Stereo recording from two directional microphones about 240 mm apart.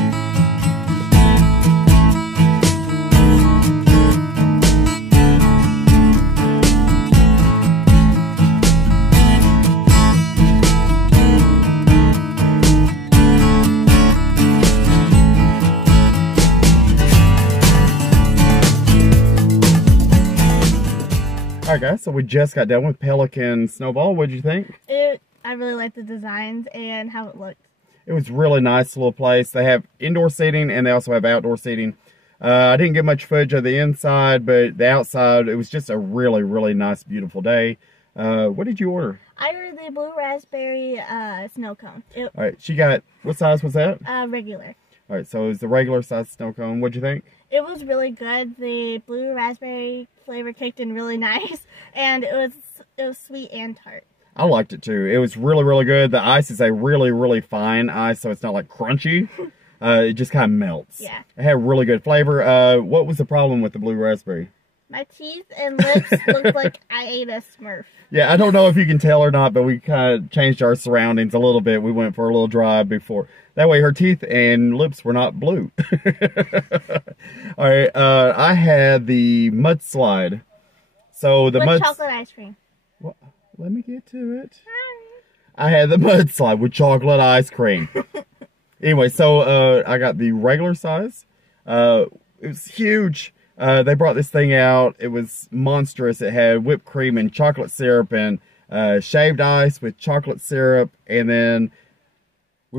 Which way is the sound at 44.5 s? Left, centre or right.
Centre.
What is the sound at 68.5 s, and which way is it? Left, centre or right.
Speech, centre.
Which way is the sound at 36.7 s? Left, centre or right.
Centre.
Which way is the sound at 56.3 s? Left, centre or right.
Centre.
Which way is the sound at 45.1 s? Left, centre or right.
Centre.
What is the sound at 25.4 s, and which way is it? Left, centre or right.
Speech, centre.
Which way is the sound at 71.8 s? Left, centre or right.
Centre.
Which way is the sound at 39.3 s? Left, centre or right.
Centre.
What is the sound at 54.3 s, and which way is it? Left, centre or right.
Speech, centre.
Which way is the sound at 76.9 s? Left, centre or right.
Centre.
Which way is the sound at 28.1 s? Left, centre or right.
Centre.